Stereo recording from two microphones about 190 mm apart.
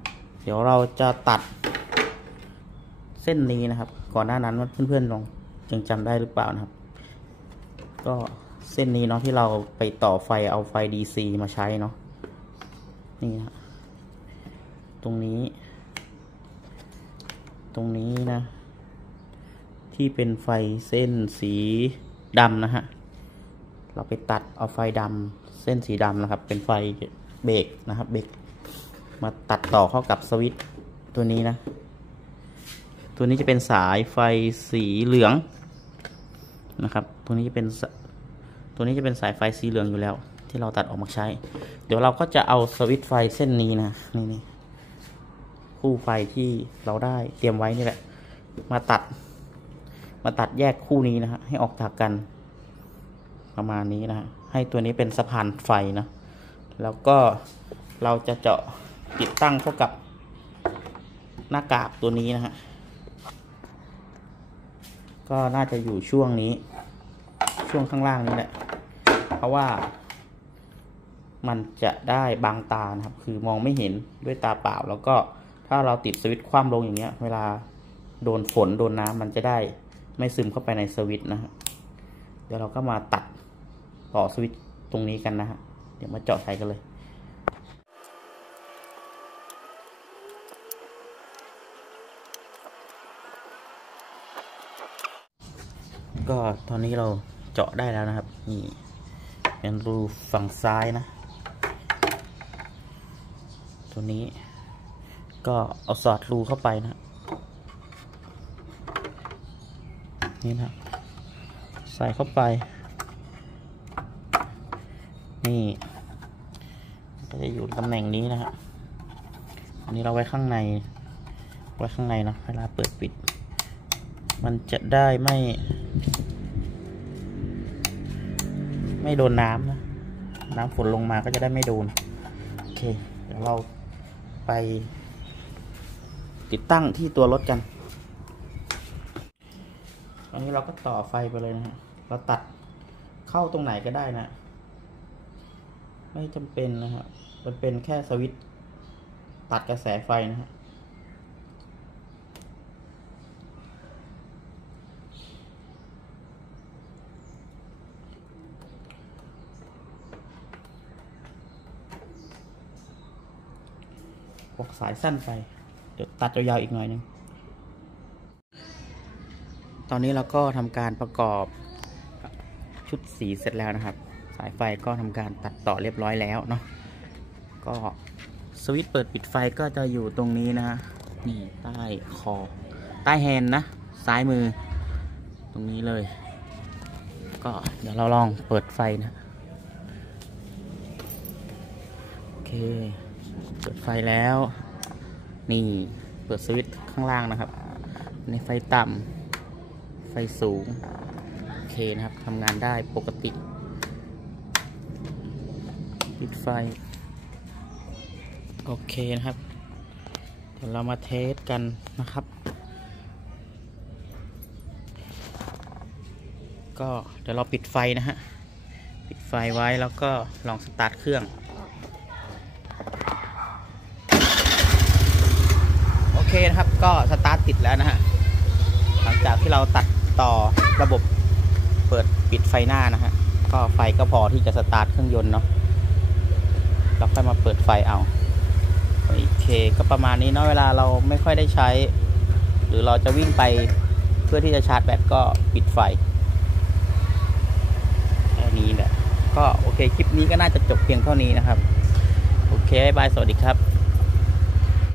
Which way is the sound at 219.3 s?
5° left (ahead or behind).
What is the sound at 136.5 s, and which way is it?
Speech, 15° right (ahead or behind).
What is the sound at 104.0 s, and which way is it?
Speech, 5° right (ahead or behind).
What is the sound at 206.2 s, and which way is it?
Speech, 15° right (ahead or behind).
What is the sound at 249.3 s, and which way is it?
Speech, 5° left (ahead or behind).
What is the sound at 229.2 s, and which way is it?
Speech, 5° right (ahead or behind).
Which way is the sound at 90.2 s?
Centre (ahead or behind).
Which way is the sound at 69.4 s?
10° left (ahead or behind).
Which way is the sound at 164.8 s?
45° right (ahead or behind).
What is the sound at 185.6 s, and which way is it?
Speech, 20° right (ahead or behind).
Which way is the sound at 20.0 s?
15° left (ahead or behind).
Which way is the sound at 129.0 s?
Centre (ahead or behind).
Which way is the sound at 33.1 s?
5° right (ahead or behind).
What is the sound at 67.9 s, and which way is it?
A man's voice, 10° left (ahead or behind).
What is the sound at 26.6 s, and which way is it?
Speech, 25° left (ahead or behind).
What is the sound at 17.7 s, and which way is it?
Speech, 10° left (ahead or behind).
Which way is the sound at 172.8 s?
5° right (ahead or behind).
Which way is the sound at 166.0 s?
30° right (ahead or behind).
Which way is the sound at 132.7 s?
20° right (ahead or behind).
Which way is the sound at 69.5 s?
15° left (ahead or behind).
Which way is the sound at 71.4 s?
10° left (ahead or behind).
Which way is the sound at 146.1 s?
40° right (ahead or behind).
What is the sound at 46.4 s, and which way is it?
A man's voice, 15° left (ahead or behind).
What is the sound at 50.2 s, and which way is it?
A man's voice, 10° left (ahead or behind).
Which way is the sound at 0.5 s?
15° right (ahead or behind).